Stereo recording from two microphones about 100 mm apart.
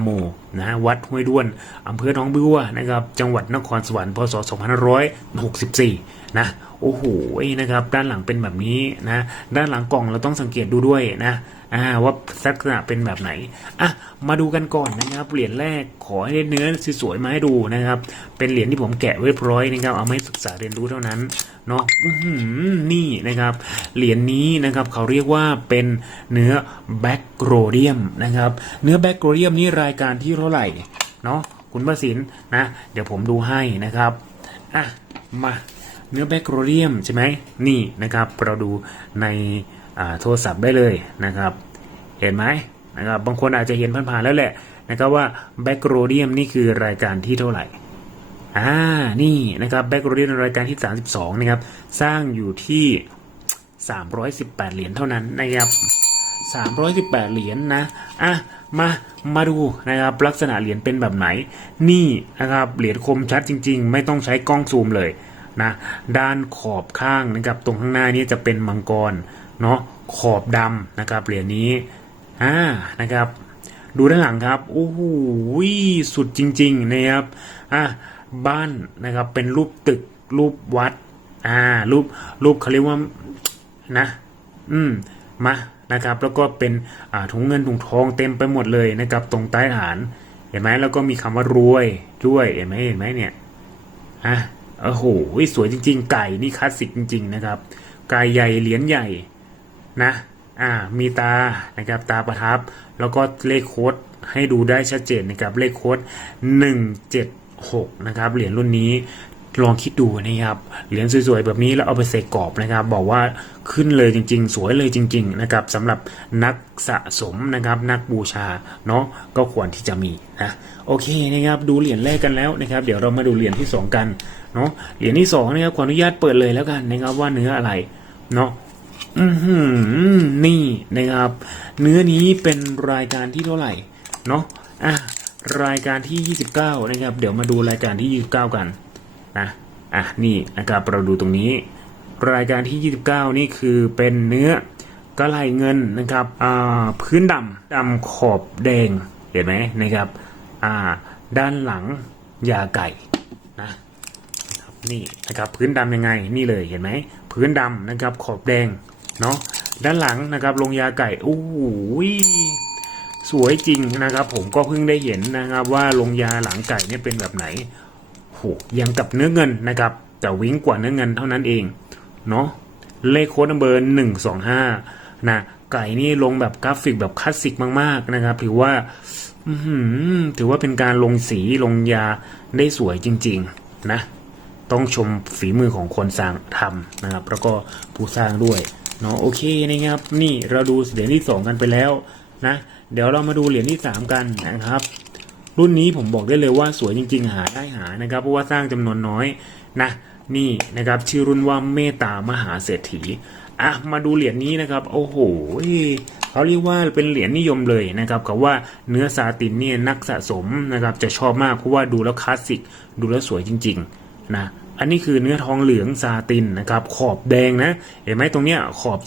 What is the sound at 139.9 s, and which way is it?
Speech, 15° right (ahead or behind).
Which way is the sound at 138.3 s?
60° right (ahead or behind).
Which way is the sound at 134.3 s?
15° right (ahead or behind).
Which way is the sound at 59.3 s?
Centre (ahead or behind).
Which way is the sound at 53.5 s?
15° right (ahead or behind).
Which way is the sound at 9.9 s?
15° right (ahead or behind).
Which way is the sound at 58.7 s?
15° left (ahead or behind).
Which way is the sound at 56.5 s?
55° right (ahead or behind).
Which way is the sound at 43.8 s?
20° right (ahead or behind).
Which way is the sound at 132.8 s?
40° right (ahead or behind).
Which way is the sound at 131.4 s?
15° right (ahead or behind).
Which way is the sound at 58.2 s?
10° right (ahead or behind).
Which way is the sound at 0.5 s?
Centre (ahead or behind).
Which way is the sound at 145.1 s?
15° right (ahead or behind).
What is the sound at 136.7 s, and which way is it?
Speech, 50° right (ahead or behind).